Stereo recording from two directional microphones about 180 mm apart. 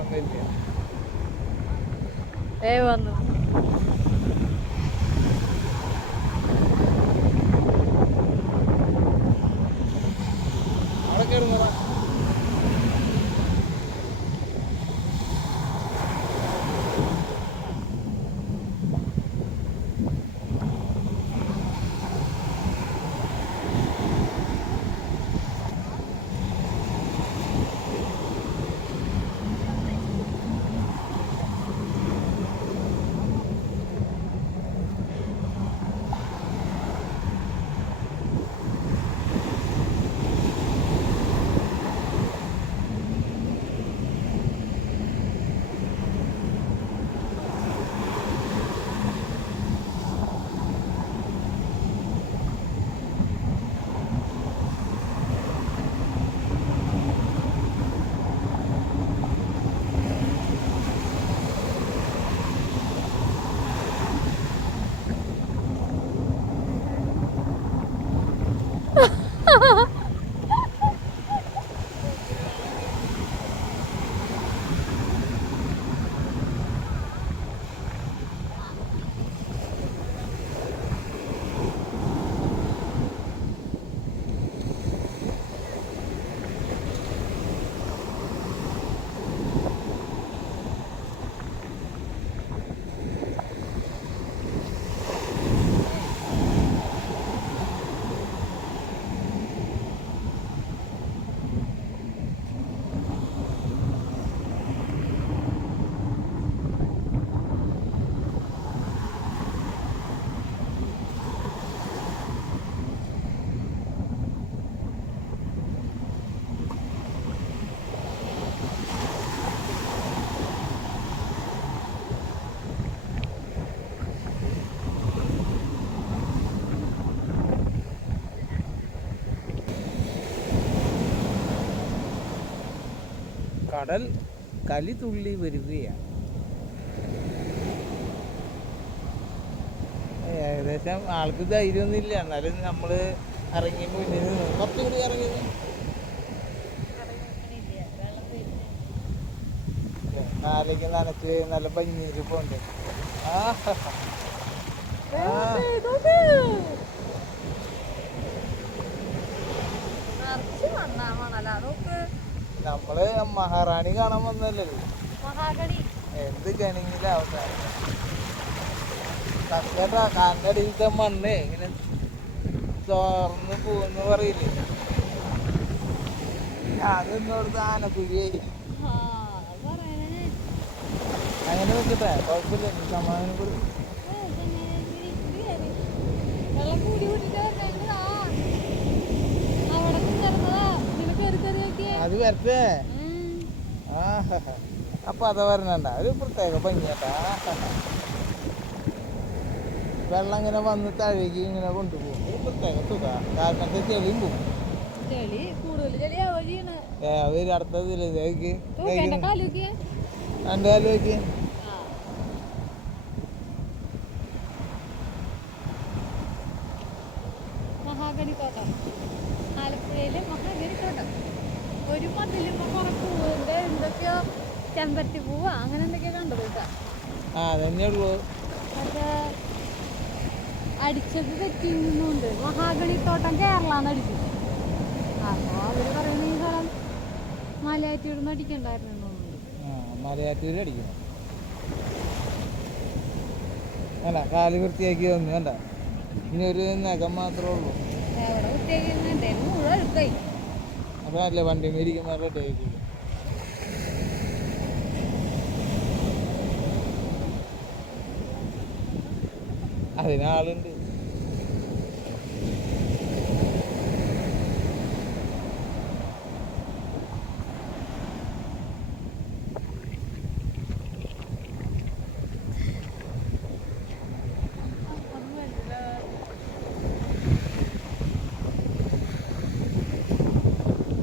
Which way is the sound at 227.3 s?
30° right (ahead or behind).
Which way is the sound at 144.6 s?
30° right (ahead or behind).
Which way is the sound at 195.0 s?
15° right (ahead or behind).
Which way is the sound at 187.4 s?
20° left (ahead or behind).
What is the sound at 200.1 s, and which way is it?
Speech, 25° right (ahead or behind).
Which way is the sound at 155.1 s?
15° left (ahead or behind).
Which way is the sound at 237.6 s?
20° left (ahead or behind).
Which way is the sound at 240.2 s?
30° right (ahead or behind).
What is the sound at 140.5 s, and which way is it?
Speech, 10° right (ahead or behind).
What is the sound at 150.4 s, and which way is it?
Speech, 20° right (ahead or behind).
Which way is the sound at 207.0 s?
35° right (ahead or behind).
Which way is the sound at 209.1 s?
30° left (ahead or behind).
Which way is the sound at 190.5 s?
30° left (ahead or behind).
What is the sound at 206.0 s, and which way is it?
Speech, 15° left (ahead or behind).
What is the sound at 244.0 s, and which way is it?
Speech, 35° right (ahead or behind).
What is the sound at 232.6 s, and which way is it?
Speech, 15° left (ahead or behind).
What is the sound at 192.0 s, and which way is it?
Speech, 50° right (ahead or behind).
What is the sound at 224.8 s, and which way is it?
Speech, 10° left (ahead or behind).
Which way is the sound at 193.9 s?
45° right (ahead or behind).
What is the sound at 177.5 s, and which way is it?
Speech, 25° right (ahead or behind).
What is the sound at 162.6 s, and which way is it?
Speech, 20° right (ahead or behind).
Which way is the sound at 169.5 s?
15° right (ahead or behind).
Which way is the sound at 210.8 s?
40° right (ahead or behind).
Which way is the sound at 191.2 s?
25° left (ahead or behind).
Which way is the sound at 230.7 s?
25° left (ahead or behind).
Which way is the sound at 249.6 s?
55° left (ahead or behind).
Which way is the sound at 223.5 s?
15° left (ahead or behind).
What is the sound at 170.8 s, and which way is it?
Speech, 5° right (ahead or behind).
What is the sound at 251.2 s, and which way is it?
Speech, 25° right (ahead or behind).